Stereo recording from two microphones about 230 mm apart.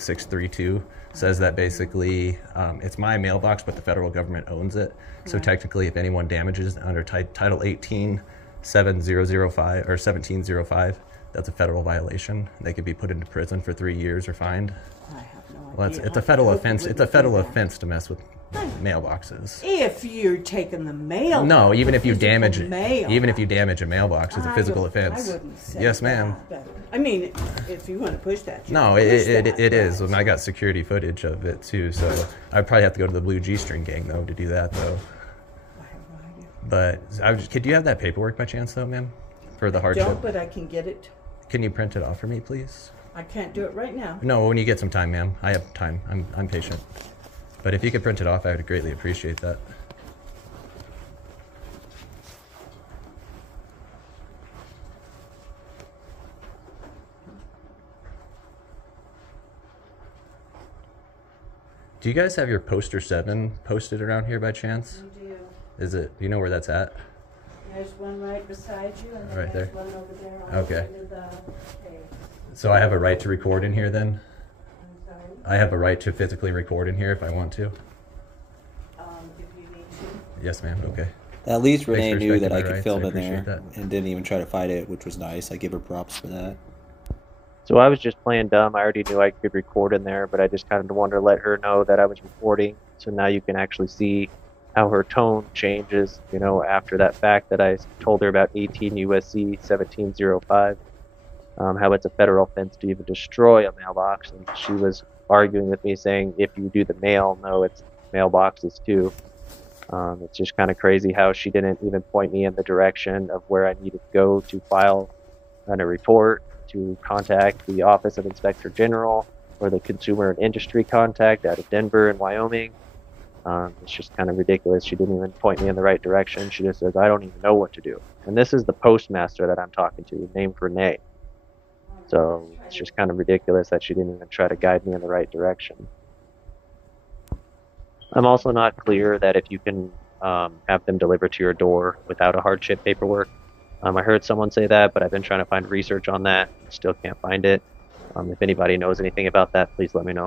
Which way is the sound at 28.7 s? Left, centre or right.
Left.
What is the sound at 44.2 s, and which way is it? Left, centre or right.
Speech, left.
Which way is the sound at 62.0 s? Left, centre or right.
Left.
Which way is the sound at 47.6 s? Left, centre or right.
Left.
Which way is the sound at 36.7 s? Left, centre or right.
Left.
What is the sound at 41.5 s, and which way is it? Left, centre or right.
Speech, left.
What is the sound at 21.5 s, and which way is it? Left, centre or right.
Speech, left.